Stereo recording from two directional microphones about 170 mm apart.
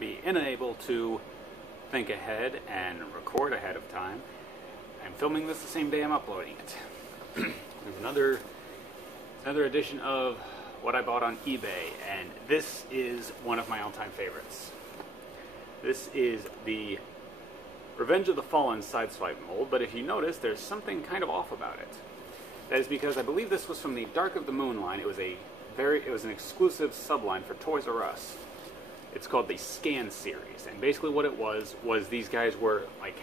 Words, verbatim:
be unable to think ahead and record ahead of time. I'm filming this the same day I'm uploading it. There's another another edition of what I bought on eBay, and this is one of my all-time favorites. This is the Revenge of the Fallen Sideswipe mold, but if you notice, there's something kind of off about it. That is because I believe this was from the Dark of the Moon line. It was a very, it was an exclusive subline for Toys R Us. It's called the Scan series, and basically what it was was these guys were like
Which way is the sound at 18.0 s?
Centre (ahead or behind).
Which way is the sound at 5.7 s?
10° right (ahead or behind).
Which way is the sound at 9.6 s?
5° right (ahead or behind).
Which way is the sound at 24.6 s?
15° right (ahead or behind).